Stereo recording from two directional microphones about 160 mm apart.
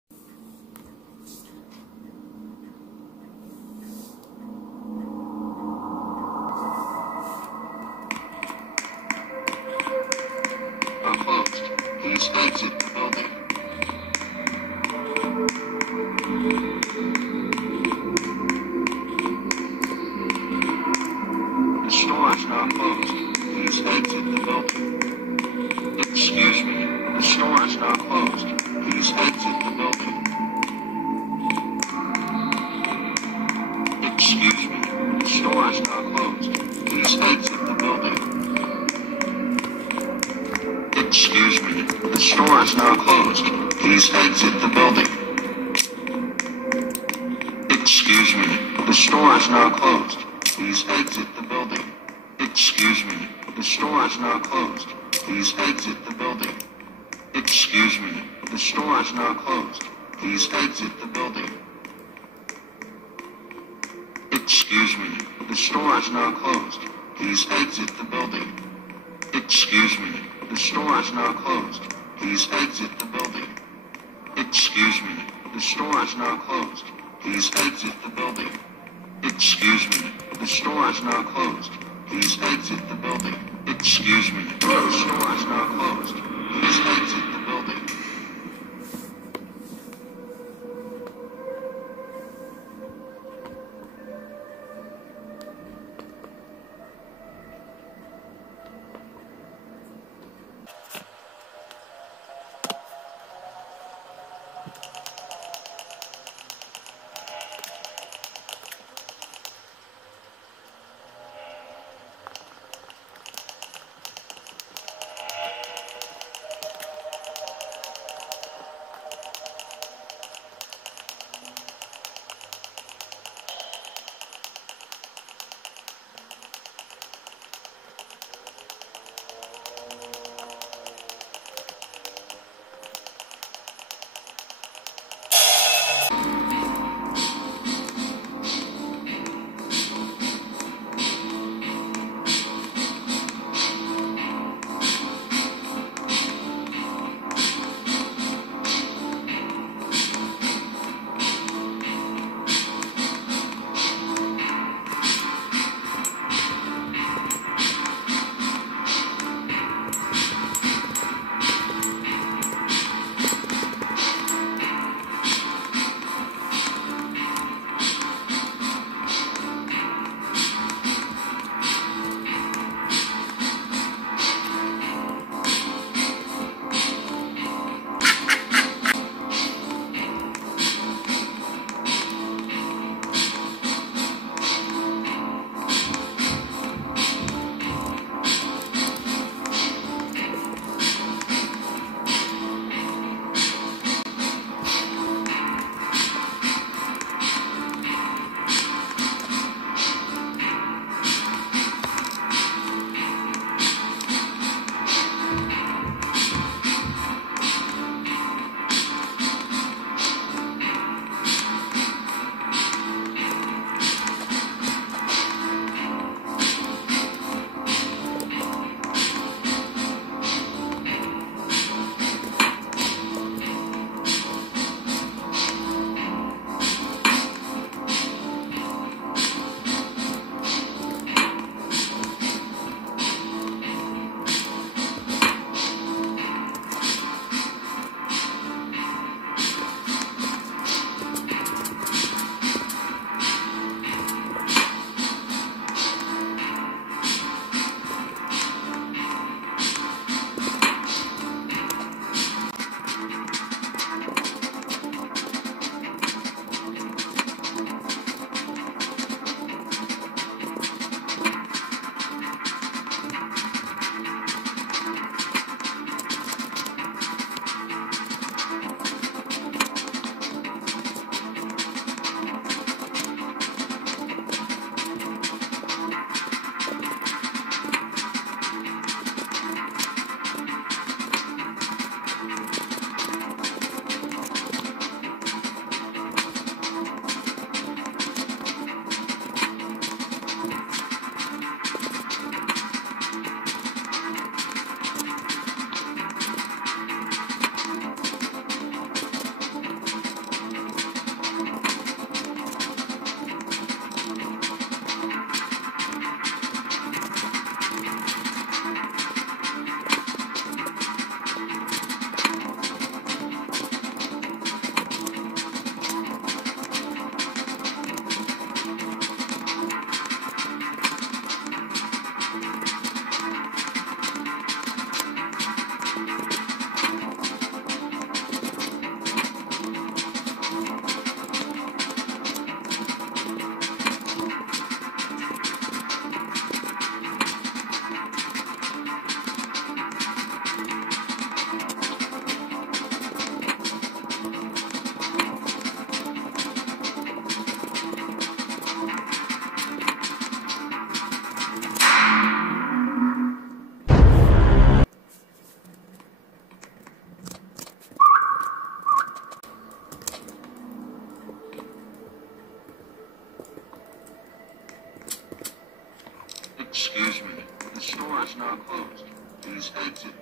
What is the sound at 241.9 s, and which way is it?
Music, 35° left (ahead or behind).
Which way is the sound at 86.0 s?
45° left (ahead or behind).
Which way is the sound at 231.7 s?
30° left (ahead or behind).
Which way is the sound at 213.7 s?
30° left (ahead or behind).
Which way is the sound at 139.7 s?
30° left (ahead or behind).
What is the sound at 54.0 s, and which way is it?
A man's voice, 45° left (ahead or behind).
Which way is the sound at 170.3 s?
30° left (ahead or behind).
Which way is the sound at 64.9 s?
45° left (ahead or behind).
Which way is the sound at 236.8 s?
30° left (ahead or behind).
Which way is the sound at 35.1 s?
15° right (ahead or behind).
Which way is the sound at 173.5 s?
30° left (ahead or behind).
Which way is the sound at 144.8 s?
30° left (ahead or behind).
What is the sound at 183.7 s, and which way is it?
Music, 30° left (ahead or behind).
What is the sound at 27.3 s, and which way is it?
Television, 35° right (ahead or behind).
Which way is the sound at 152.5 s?
30° left (ahead or behind).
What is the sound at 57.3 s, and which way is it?
A man's voice, 45° left (ahead or behind).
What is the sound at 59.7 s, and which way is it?
Music, 45° left (ahead or behind).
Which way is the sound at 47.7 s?
5° right (ahead or behind).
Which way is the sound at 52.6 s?
40° left (ahead or behind).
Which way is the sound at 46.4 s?
5° right (ahead or behind).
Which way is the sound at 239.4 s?
30° left (ahead or behind).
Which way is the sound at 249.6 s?
30° left (ahead or behind).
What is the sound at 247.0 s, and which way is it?
Music, 30° left (ahead or behind).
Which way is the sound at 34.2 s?
10° right (ahead or behind).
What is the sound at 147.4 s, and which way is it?
Music, 30° left (ahead or behind).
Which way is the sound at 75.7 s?
5° right (ahead or behind).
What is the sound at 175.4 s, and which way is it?
Music, 35° right (ahead or behind).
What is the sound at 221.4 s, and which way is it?
Music, 30° left (ahead or behind).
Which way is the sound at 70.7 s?
5° right (ahead or behind).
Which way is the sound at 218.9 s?
30° left (ahead or behind).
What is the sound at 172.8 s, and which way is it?
Music, 35° left (ahead or behind).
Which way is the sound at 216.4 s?
30° left (ahead or behind).